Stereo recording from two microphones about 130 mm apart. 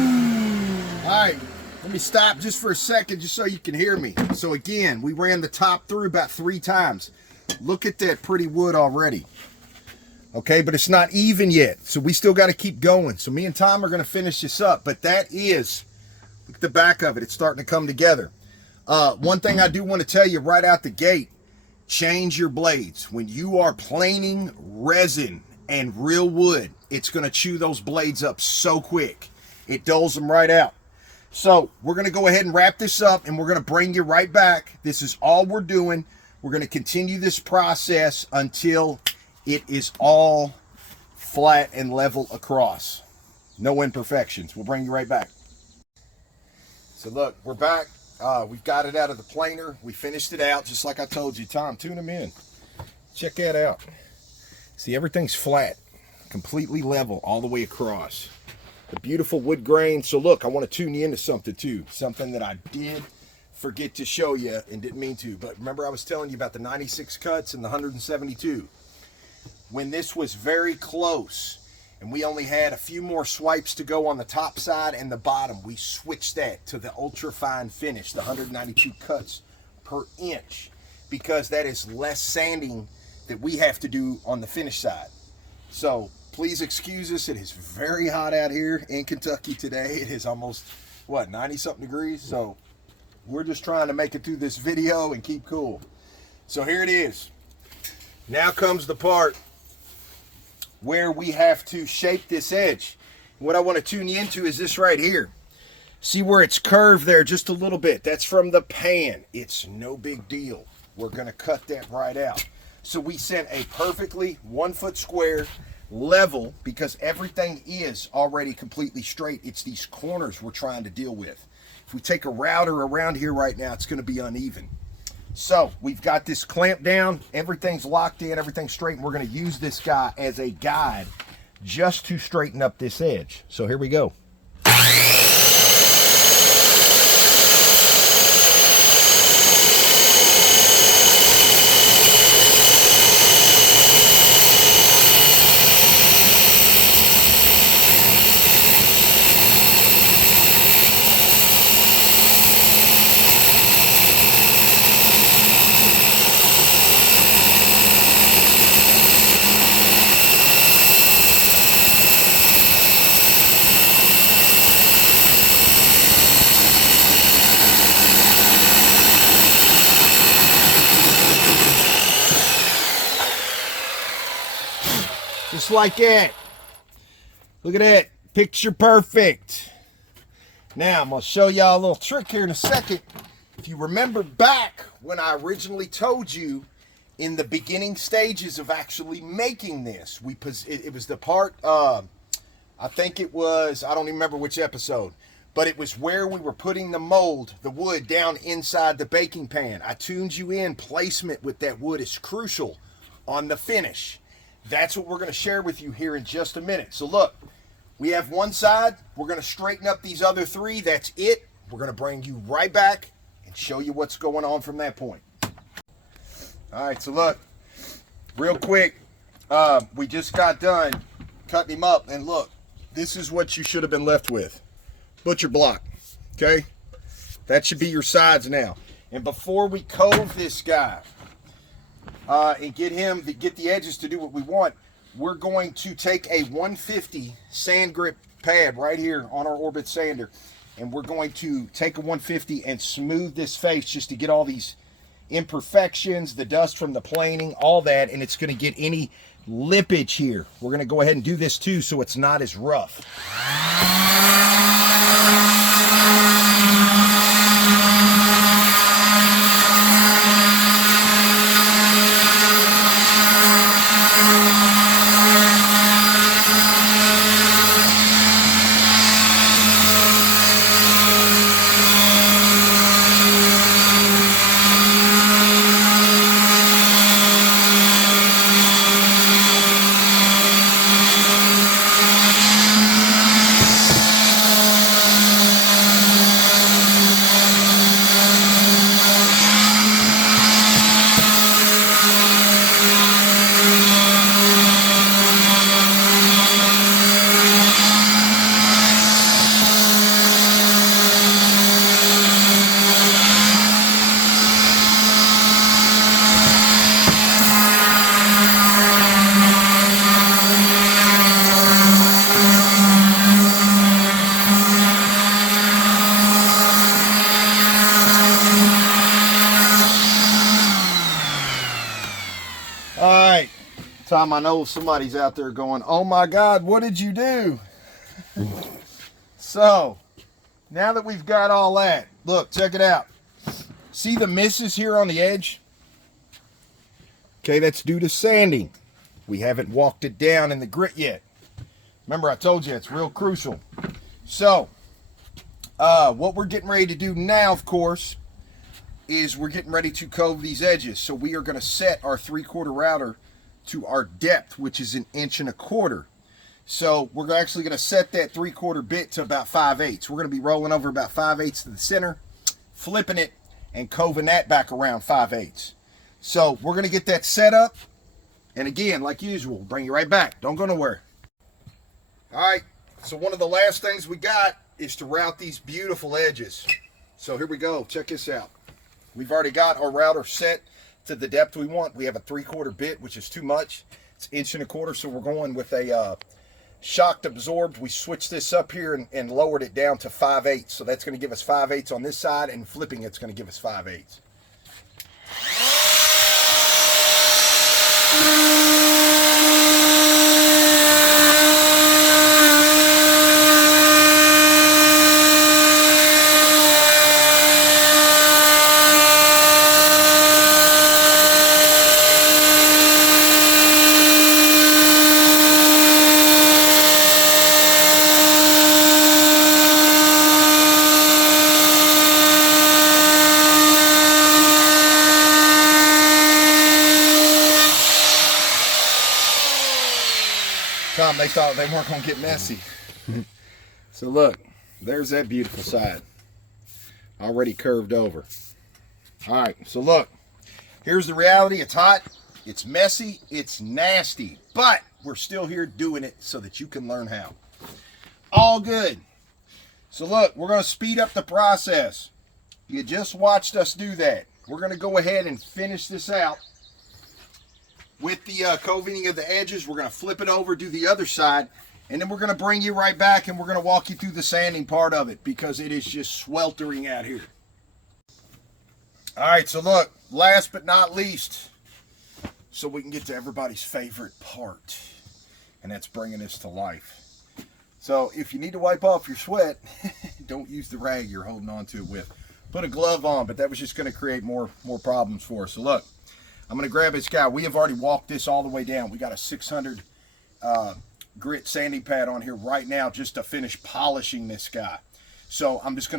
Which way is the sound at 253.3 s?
5° right (ahead or behind).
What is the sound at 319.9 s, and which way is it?
Vacuum cleaner, 30° right (ahead or behind).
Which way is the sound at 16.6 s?
15° left (ahead or behind).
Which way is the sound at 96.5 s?
30° left (ahead or behind).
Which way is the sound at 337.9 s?
60° left (ahead or behind).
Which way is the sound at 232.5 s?
25° left (ahead or behind).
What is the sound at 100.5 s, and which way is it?
Speech, 25° left (ahead or behind).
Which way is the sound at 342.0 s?
50° left (ahead or behind).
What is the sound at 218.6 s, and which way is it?
Speech, 20° left (ahead or behind).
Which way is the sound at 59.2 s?
90° left.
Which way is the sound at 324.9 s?
5° right (ahead or behind).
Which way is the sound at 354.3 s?
30° left (ahead or behind).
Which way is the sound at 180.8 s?
60° left (ahead or behind).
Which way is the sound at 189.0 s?
30° left (ahead or behind).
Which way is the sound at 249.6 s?
55° left (ahead or behind).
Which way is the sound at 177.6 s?
50° left (ahead or behind).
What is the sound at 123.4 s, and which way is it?
Speech, 35° left (ahead or behind).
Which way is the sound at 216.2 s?
20° left (ahead or behind).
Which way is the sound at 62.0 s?
65° left (ahead or behind).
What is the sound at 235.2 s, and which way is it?
Speech, 30° left (ahead or behind).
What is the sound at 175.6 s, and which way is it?
Speech, 35° left (ahead or behind).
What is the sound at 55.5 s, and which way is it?
Speech, 90° left.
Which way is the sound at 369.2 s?
40° right (ahead or behind).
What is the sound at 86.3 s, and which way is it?
Speech, 25° left (ahead or behind).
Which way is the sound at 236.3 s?
30° left (ahead or behind).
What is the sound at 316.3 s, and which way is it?
Helicopter, 25° right (ahead or behind).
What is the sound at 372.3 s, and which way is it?
A man's voice, 25° left (ahead or behind).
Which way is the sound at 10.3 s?
65° left (ahead or behind).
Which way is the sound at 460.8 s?
30° left (ahead or behind).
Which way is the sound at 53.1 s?
60° left (ahead or behind).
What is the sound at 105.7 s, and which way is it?
Speech, 45° left (ahead or behind).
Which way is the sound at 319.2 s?
15° right (ahead or behind).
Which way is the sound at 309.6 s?
5° right (ahead or behind).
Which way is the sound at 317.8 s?
25° right (ahead or behind).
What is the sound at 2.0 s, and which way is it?
Speech, 45° left (ahead or behind).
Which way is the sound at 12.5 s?
90° left.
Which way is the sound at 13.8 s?
40° left (ahead or behind).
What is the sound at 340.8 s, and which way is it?
Speech, 90° left.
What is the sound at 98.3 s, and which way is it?
Speech, 25° left (ahead or behind).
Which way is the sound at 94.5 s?
35° left (ahead or behind).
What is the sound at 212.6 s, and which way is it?
Speech, 30° left (ahead or behind).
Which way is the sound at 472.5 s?
30° left (ahead or behind).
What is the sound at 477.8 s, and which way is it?
Speech, 30° left (ahead or behind).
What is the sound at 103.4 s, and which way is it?
Speech, 10° left (ahead or behind).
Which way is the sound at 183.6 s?
35° left (ahead or behind).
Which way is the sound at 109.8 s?
40° left (ahead or behind).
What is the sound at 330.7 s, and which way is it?
Speech, 25° left (ahead or behind).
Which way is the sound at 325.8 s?
5° left (ahead or behind).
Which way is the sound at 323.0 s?
85° left.